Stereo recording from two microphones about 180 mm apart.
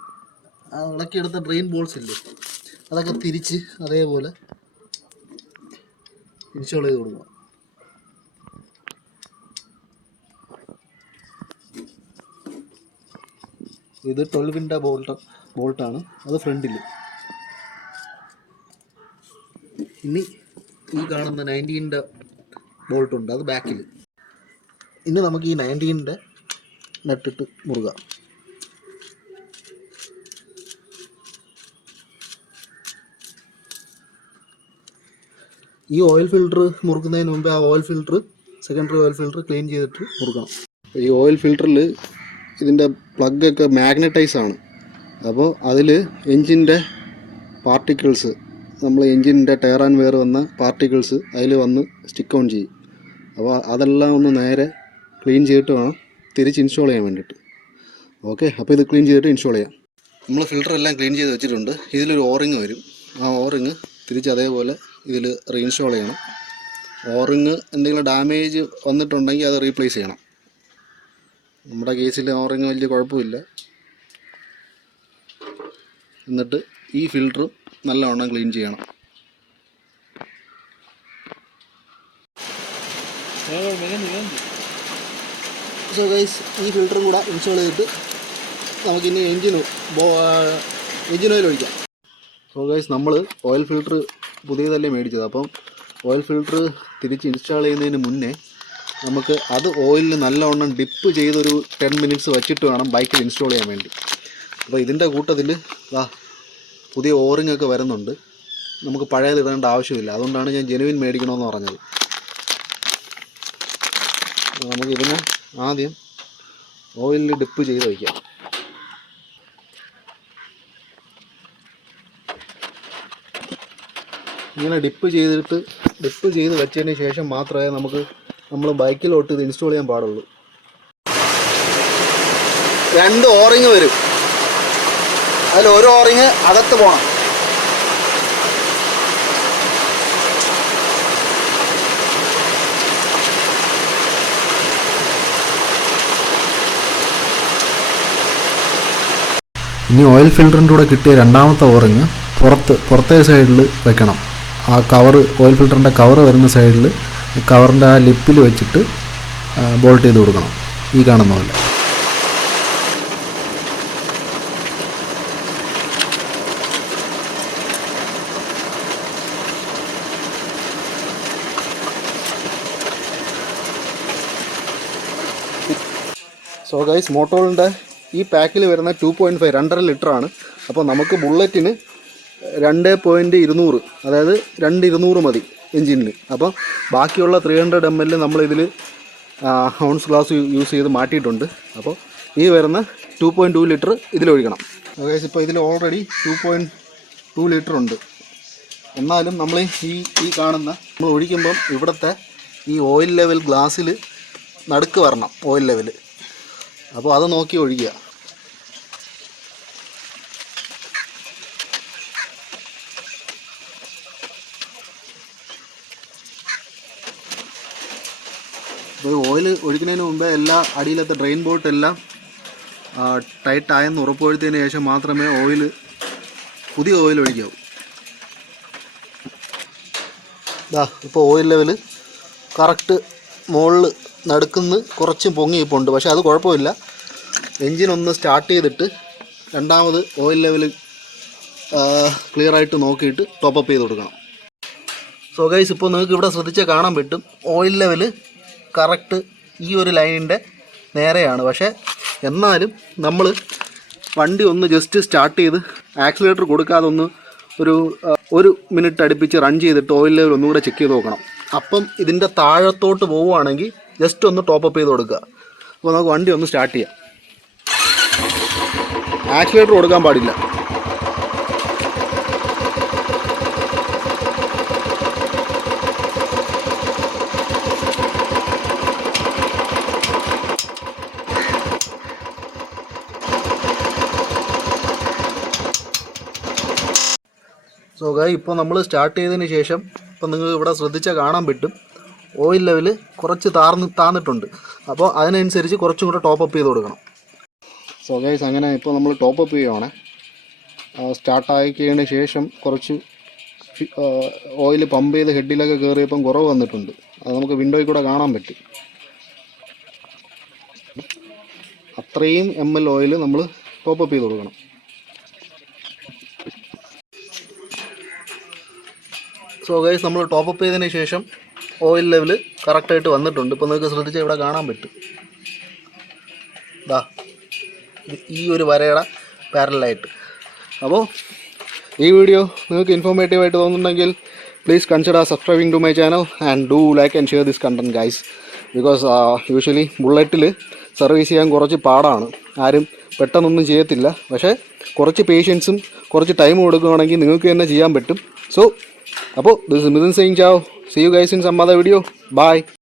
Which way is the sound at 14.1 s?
80° left.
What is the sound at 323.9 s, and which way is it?
Speech, 5° right (ahead or behind).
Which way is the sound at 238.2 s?
20° left (ahead or behind).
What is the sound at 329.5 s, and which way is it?
Speech, 5° right (ahead or behind).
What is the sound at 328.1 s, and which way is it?
Speech, 5° right (ahead or behind).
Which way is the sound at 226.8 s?
65° right (ahead or behind).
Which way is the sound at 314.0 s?
40° right (ahead or behind).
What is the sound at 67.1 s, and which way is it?
Speech, 60° right (ahead or behind).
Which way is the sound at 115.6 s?
35° left (ahead or behind).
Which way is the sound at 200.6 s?
40° left (ahead or behind).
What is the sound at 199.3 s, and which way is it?
Speech, 30° left (ahead or behind).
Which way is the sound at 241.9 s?
45° left (ahead or behind).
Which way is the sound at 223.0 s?
75° right (ahead or behind).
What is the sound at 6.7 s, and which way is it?
Speech, 75° left (ahead or behind).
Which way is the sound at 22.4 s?
80° left.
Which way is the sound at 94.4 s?
35° left (ahead or behind).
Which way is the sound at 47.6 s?
45° left (ahead or behind).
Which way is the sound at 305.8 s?
45° left (ahead or behind).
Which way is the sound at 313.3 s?
40° right (ahead or behind).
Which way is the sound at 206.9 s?
35° left (ahead or behind).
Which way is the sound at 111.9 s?
5° right (ahead or behind).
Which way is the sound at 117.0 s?
30° left (ahead or behind).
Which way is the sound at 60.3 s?
65° right (ahead or behind).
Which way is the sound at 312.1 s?
20° right (ahead or behind).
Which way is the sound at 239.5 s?
55° left (ahead or behind).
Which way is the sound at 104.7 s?
40° left (ahead or behind).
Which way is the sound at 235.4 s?
25° left (ahead or behind).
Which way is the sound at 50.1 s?
45° left (ahead or behind).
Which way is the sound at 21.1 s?
75° left (ahead or behind).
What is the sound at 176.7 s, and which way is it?
Speech, 15° right (ahead or behind).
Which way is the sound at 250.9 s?
10° right (ahead or behind).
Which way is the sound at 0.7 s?
65° left (ahead or behind).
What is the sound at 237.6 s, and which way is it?
Speech, 5° left (ahead or behind).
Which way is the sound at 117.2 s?
40° left (ahead or behind).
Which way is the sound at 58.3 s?
45° left (ahead or behind).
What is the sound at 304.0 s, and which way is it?
Speech, 45° left (ahead or behind).